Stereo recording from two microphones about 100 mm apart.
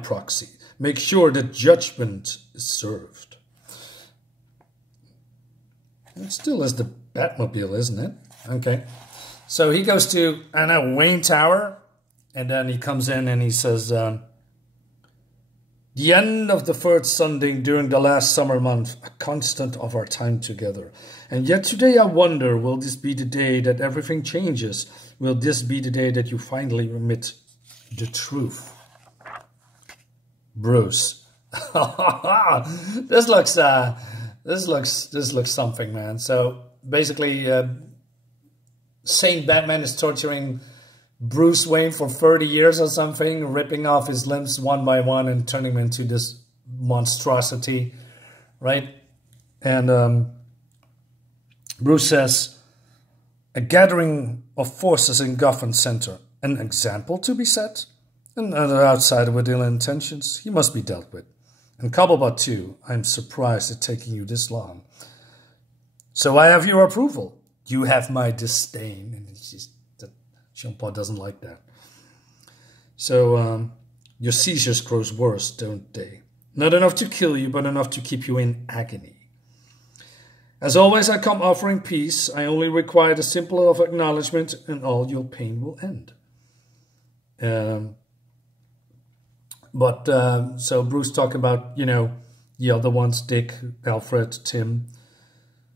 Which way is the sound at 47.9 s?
35° left (ahead or behind).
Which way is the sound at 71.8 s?
35° left (ahead or behind).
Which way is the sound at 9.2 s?
40° left (ahead or behind).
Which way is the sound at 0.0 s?
45° left (ahead or behind).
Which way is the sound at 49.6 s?
40° left (ahead or behind).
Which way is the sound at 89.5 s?
45° left (ahead or behind).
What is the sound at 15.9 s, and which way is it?
Speech, 40° left (ahead or behind).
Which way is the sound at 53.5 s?
25° left (ahead or behind).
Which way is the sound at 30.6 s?
35° left (ahead or behind).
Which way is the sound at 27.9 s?
35° left (ahead or behind).